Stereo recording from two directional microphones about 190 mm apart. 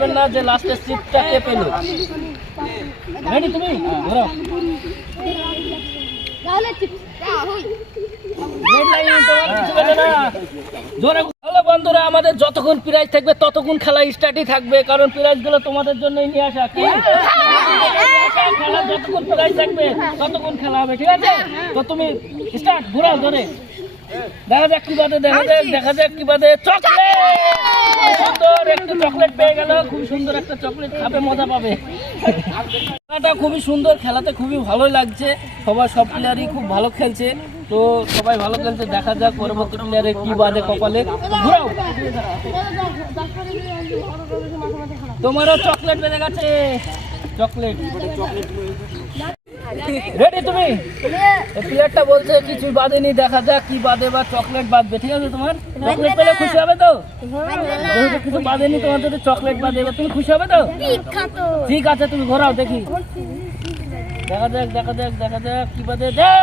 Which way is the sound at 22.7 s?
35° right (ahead or behind).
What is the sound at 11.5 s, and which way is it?
Speech, 30° right (ahead or behind).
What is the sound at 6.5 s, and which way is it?
Speech, 35° right (ahead or behind).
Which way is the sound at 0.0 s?
30° right (ahead or behind).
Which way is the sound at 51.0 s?
Centre (ahead or behind).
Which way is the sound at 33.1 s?
35° right (ahead or behind).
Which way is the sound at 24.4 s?
40° right (ahead or behind).